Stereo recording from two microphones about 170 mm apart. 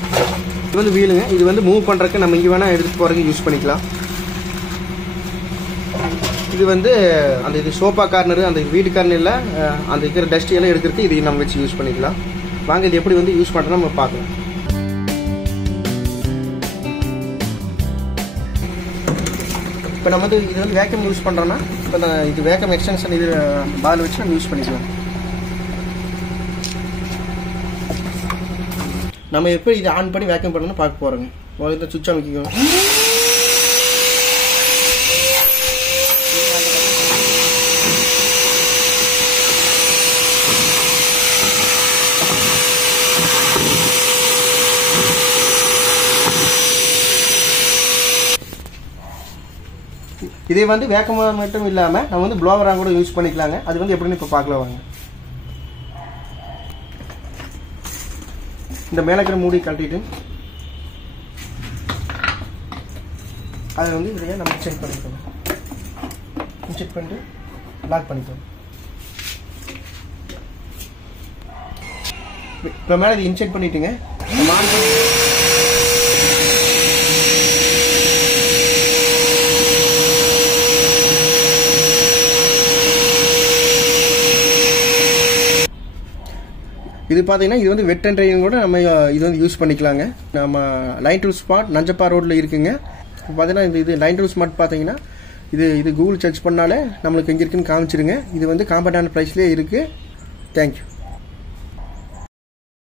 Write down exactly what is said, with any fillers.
இது வந்து வீலுங்க. இது வந்து மூவ் பண்ணுறதுக்கு நம்ம இங்கே வேணால் எடுத்துகிட்டு போகிறதுக்கு யூஸ் பண்ணிக்கலாம். இது வந்து அந்த இது சோஃபா கார்னரு அந்த வீட்டு கார்னரில் அந்த இருக்கிற டஸ்ட் எல்லாம் எடுக்கிறதுக்கு இது நம்ம வச்சு யூஸ் பண்ணிக்கலாம். வாங்க இது எப்படி வந்து யூஸ் பண்ணுறோம் நம்ம பார்க்கலாம். இப்போ நம்ம வந்து இது வந்து வேக்கம் யூஸ் பண்ணுறோன்னா இப்போ இந்த இது வேக்கம் எக்ஸ்டென்ஷன் இது பால் வச்சு நம்ம யூஸ் பண்ணிக்கலாம். நம்ம எப்படி இது ஆன் பண்ணி வேக்கம் பண்ணணும்னு பார்க்க போகிறோங்க. முதல்ல இந்த சுவிட்ச் அமைக்கணும். இதே வந்து வேக்கமா மட்டும் இல்லாமல் நம்ம வந்து ப்ளோவராக கூட யூஸ் பண்ணிக்கலாங்க. அது வந்து எப்படின்னு இப்போ பார்க்கலாம் வாங்க. இந்த மேலே இருக்கிற மூடி கழட்டிட்டு அதை வந்து இதையே நம்ம செக் பண்ணிக்கணும். செக் பண்ணிட்டு லாக் பண்ணிக்கணும். இப்போ மேலே இது இன்செக்ட் பண்ணிட்டுங்க. இது பார்த்தீங்கன்னா இது வந்து வெட் அண்ட் ட்ரைனிங் கூட நம்ம இது வந்து யூஸ் பண்ணிக்கலாங்க. நம்ம லைன் டூல் ஸ்பாட் நஞ்சப்பா ரோட்டில் இருக்குங்க. இப்போ பார்த்தீங்கன்னா இது இது லைன் டூல் ஸ்பாட் பார்த்தீங்கன்னா இது இது கூகுள் சர்ச் பண்ணாலே நம்மளுக்கு எங்கே இருக்குன்னு காமிச்சிருங்க. இது வந்து காம்பேட்டான ப்ரைஸ்லேயே இருக்குது. தேங்க்யூ.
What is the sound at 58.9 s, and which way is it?
Speech, 10° left (ahead or behind).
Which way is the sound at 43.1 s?
20° right (ahead or behind).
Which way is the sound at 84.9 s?
35° right (ahead or behind).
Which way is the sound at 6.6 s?
10° left (ahead or behind).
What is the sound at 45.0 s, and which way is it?
Vacuum cleaner, 5° right (ahead or behind).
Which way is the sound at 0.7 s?
10° left (ahead or behind).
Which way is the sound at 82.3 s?
30° right (ahead or behind).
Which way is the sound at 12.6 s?
15° left (ahead or behind).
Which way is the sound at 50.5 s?
35° left (ahead or behind).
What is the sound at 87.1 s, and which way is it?
Speech, 65° left (ahead or behind).